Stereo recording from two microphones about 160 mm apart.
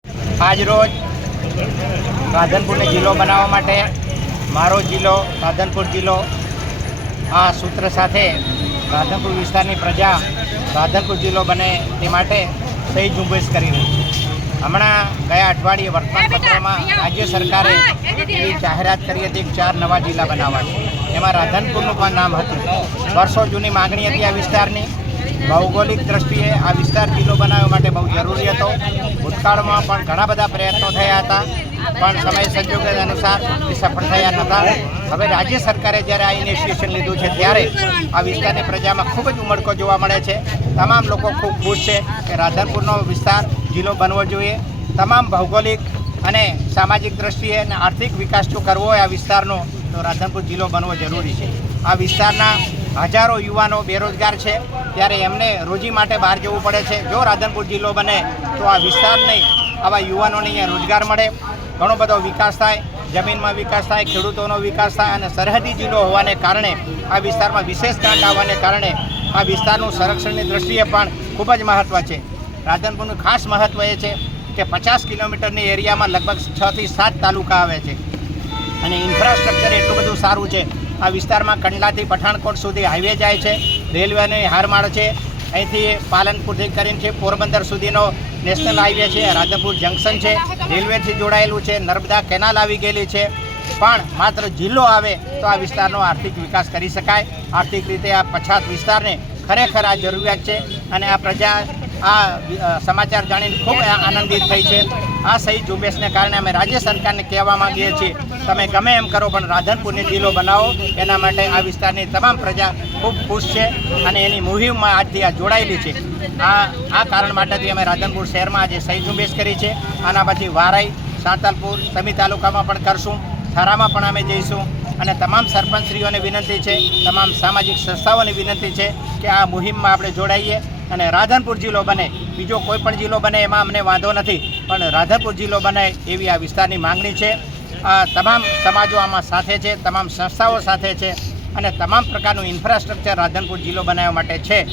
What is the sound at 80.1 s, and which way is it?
Speech, 35° right (ahead or behind).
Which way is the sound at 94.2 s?
35° right (ahead or behind).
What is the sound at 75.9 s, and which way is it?
Speech, 15° right (ahead or behind).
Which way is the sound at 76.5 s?
40° right (ahead or behind).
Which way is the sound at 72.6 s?
35° right (ahead or behind).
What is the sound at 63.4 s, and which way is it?
Speech, 40° right (ahead or behind).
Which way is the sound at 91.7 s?
35° right (ahead or behind).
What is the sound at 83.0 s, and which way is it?
Speech, 35° right (ahead or behind).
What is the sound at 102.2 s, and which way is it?
Speech, 15° right (ahead or behind).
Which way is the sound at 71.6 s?
15° right (ahead or behind).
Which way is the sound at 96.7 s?
35° right (ahead or behind).